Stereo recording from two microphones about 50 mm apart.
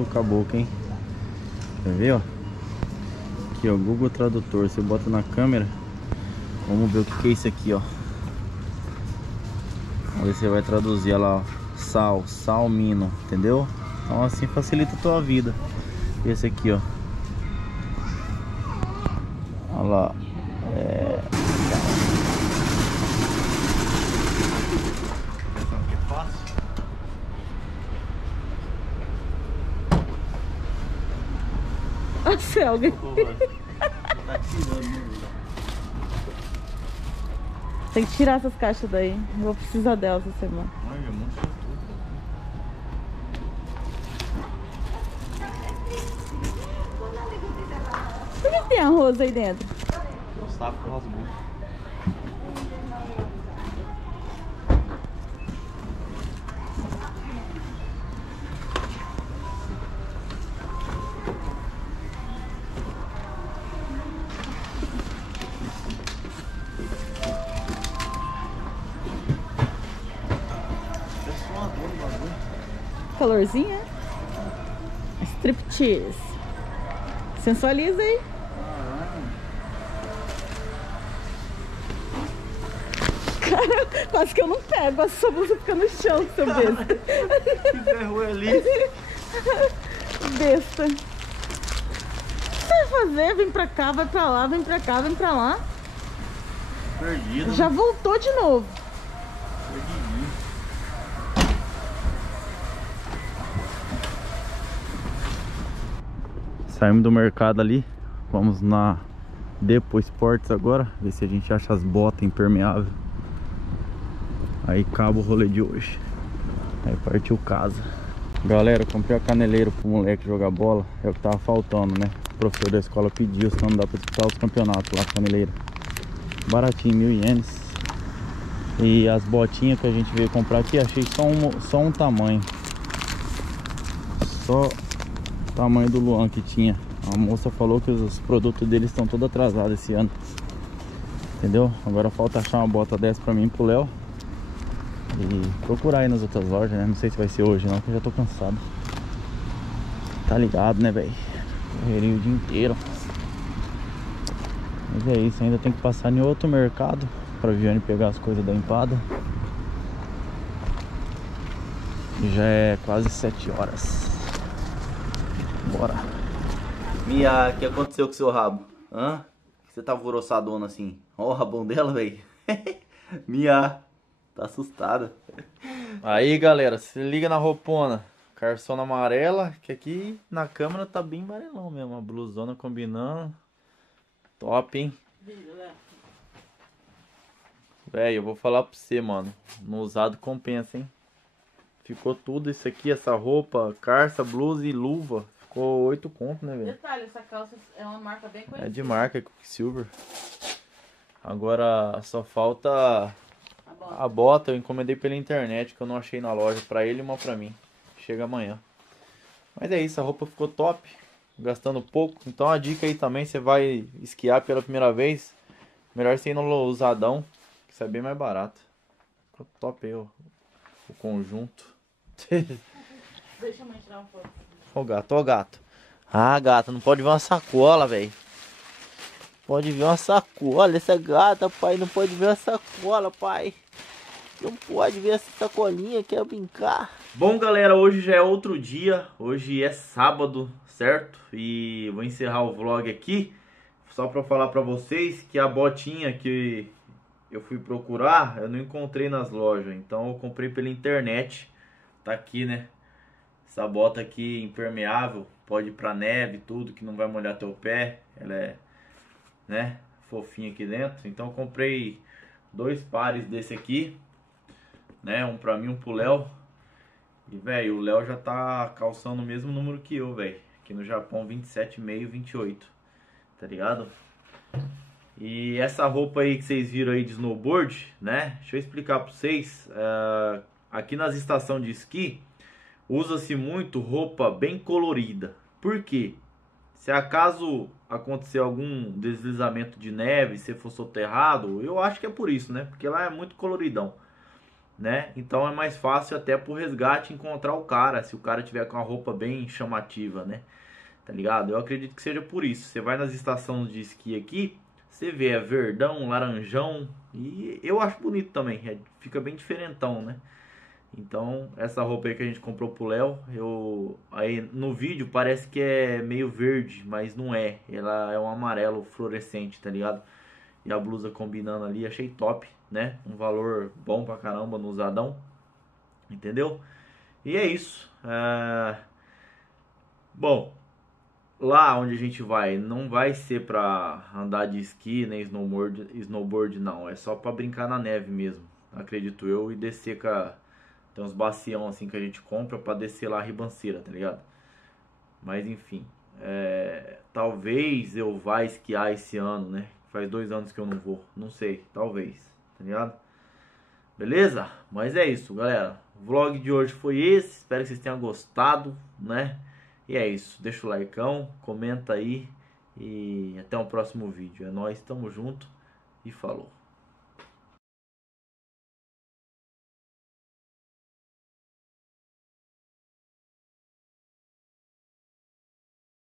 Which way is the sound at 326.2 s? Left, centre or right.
Centre.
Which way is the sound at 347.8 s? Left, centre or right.
Right.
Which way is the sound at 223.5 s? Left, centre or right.
Right.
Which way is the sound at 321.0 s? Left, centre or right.
Right.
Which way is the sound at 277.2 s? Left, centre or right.
Centre.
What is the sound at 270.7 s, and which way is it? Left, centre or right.
Speech, centre.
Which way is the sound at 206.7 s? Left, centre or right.
Centre.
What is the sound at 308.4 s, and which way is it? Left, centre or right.
Speech, right.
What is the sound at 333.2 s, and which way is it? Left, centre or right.
A man's voice, right.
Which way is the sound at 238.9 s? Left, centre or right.
Right.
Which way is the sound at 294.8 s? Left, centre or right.
Centre.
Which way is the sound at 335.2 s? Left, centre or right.
Right.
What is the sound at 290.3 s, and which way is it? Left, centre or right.
Speech, right.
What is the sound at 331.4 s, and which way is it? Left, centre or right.
Speech, centre.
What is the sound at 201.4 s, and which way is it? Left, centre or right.
Speech, centre.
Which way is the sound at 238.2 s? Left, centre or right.
Right.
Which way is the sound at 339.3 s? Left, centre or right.
Centre.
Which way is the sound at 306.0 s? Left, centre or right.
Centre.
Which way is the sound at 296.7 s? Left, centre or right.
Centre.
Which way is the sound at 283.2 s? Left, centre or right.
Right.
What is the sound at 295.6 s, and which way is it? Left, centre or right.
Speech, right.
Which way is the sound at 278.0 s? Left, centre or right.
Centre.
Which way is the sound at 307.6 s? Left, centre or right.
Centre.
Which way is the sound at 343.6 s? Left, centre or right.
Right.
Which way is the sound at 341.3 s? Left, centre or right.
Right.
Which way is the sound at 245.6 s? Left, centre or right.
Right.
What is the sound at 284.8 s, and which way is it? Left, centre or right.
Speech, right.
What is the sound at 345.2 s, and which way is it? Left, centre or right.
Speech, right.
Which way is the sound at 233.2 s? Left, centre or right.
Centre.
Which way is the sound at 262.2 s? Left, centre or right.
Right.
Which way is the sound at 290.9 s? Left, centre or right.
Centre.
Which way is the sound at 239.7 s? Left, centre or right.
Right.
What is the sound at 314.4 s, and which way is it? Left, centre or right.
Speech, right.